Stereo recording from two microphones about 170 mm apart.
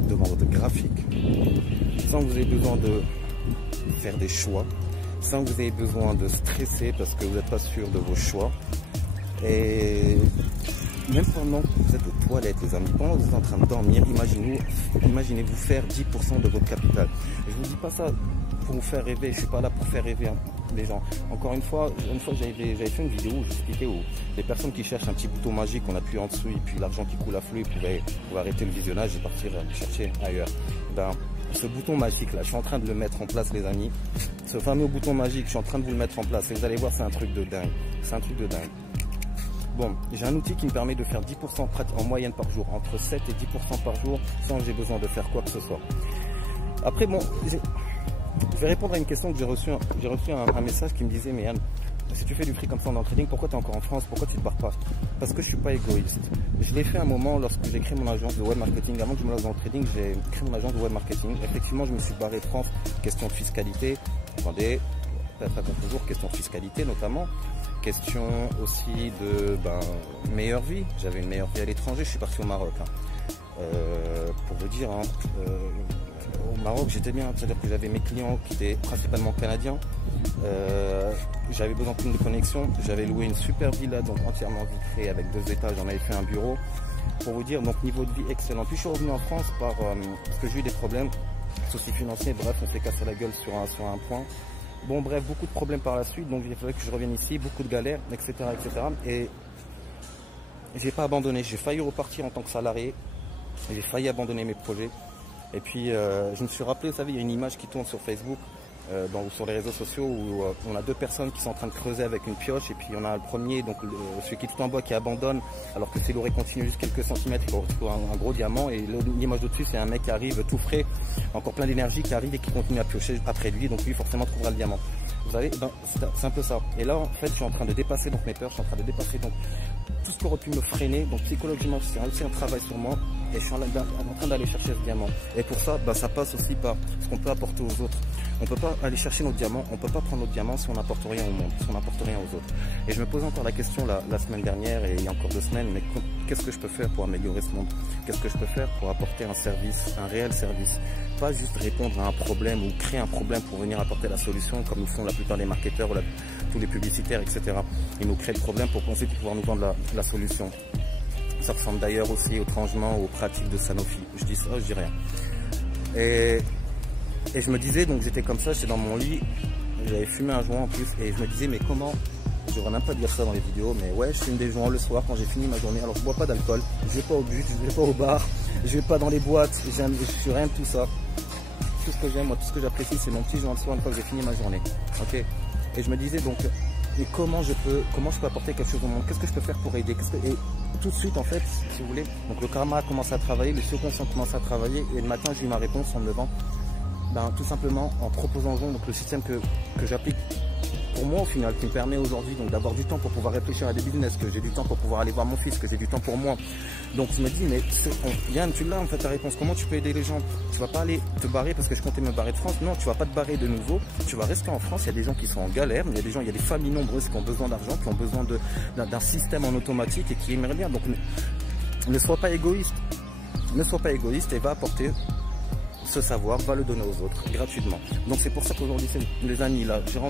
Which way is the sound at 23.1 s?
Centre (ahead or behind).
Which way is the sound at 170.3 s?
10° right (ahead or behind).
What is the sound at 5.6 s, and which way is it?
Speech, 15° right (ahead or behind).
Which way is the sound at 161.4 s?
10° right (ahead or behind).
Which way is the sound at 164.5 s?
5° right (ahead or behind).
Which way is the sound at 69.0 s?
5° right (ahead or behind).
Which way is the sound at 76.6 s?
5° right (ahead or behind).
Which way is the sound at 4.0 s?
Centre (ahead or behind).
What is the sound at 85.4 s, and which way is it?
Speech, centre (ahead or behind).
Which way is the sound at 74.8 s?
Centre (ahead or behind).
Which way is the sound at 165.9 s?
15° right (ahead or behind).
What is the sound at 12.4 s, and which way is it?
Speech, centre (ahead or behind).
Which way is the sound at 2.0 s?
10° right (ahead or behind).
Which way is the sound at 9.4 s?
15° right (ahead or behind).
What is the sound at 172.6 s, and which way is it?
Speech, 20° right (ahead or behind).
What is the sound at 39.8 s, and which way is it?
Speech, 10° right (ahead or behind).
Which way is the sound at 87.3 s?
10° right (ahead or behind).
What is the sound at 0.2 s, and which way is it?
Music, centre (ahead or behind).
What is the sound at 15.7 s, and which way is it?
Speech, centre (ahead or behind).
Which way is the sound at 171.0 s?
Centre (ahead or behind).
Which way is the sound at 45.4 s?
Centre (ahead or behind).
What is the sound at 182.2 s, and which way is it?
Speech, 25° right (ahead or behind).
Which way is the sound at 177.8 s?
15° right (ahead or behind).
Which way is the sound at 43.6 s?
5° right (ahead or behind).